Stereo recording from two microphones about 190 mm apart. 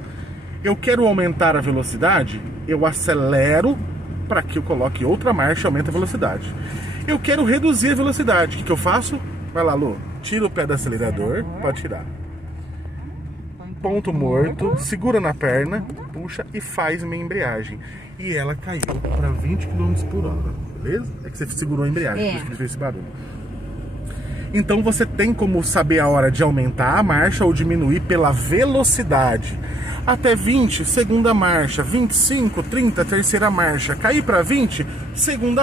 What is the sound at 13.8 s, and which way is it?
Speech, centre (ahead or behind).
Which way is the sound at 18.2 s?
20° right (ahead or behind).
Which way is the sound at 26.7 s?
10° right (ahead or behind).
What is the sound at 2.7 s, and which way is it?
Speech, 25° right (ahead or behind).